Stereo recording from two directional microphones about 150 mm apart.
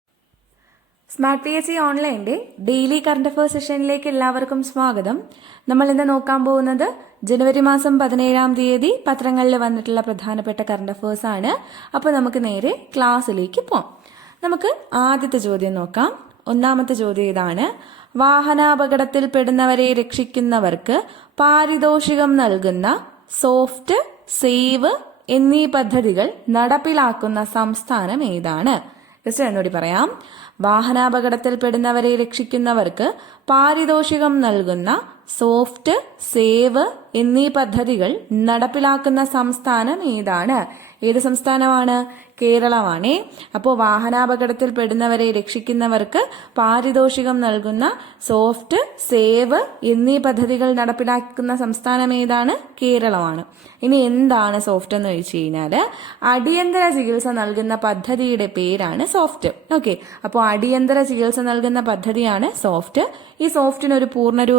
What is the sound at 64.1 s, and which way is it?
Speech, 45° right (ahead or behind).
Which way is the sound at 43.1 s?
40° right (ahead or behind).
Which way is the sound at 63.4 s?
20° right (ahead or behind).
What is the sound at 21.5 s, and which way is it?
A woman's voice, 30° right (ahead or behind).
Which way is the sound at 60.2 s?
20° right (ahead or behind).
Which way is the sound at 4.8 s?
30° right (ahead or behind).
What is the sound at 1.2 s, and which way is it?
A woman's voice, 20° right (ahead or behind).